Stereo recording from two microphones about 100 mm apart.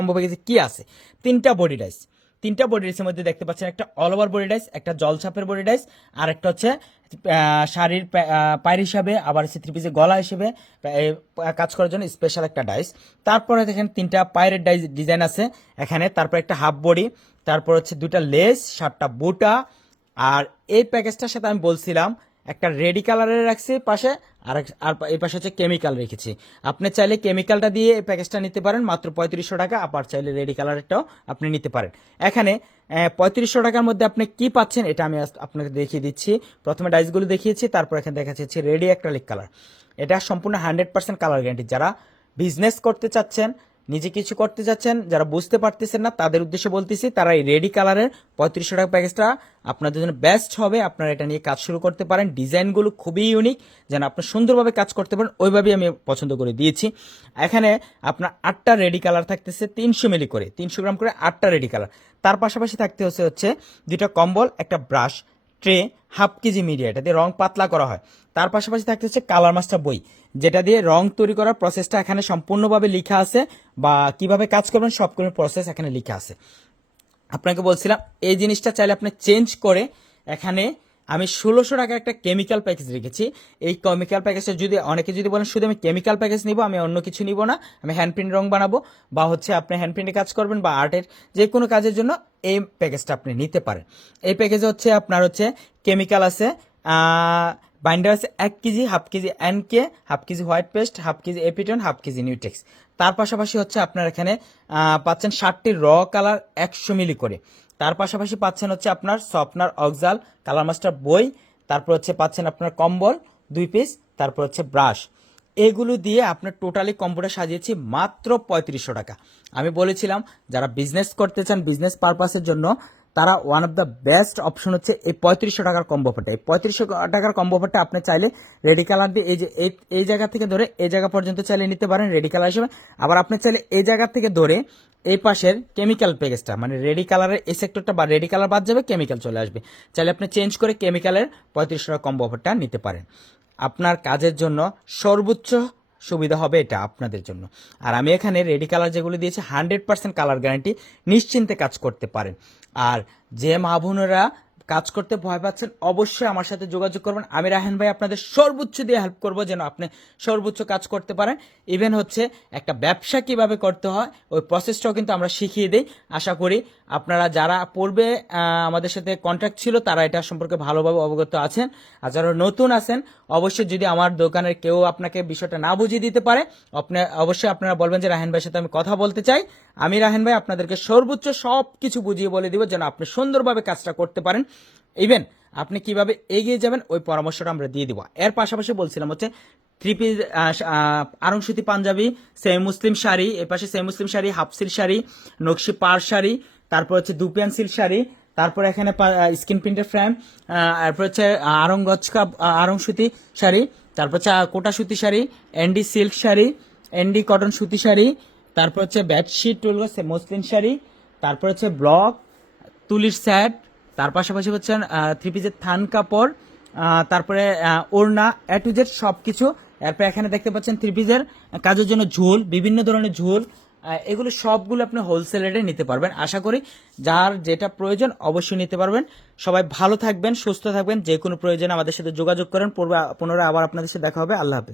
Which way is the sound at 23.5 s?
5° left (ahead or behind).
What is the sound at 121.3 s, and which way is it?
Speech, 25° left (ahead or behind).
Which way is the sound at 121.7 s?
40° left (ahead or behind).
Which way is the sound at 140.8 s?
5° left (ahead or behind).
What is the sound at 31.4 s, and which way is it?
Speech, centre (ahead or behind).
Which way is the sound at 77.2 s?
Centre (ahead or behind).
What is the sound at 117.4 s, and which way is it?
Speech, centre (ahead or behind).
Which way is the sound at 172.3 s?
5° left (ahead or behind).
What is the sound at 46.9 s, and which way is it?
Speech, centre (ahead or behind).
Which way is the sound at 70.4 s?
20° right (ahead or behind).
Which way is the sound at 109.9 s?
5° right (ahead or behind).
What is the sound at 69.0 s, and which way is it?
Speech, 20° right (ahead or behind).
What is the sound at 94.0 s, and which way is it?
Speech, centre (ahead or behind).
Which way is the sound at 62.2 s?
Centre (ahead or behind).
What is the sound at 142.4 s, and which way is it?
Speech, 15° left (ahead or behind).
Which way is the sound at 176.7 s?
Centre (ahead or behind).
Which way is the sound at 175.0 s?
15° left (ahead or behind).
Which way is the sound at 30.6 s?
15° left (ahead or behind).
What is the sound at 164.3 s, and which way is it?
Speech, centre (ahead or behind).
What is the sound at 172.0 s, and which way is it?
Speech, 20° left (ahead or behind).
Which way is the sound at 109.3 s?
20° right (ahead or behind).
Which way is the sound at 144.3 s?
5° left (ahead or behind).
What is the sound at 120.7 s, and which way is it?
Speech, 15° left (ahead or behind).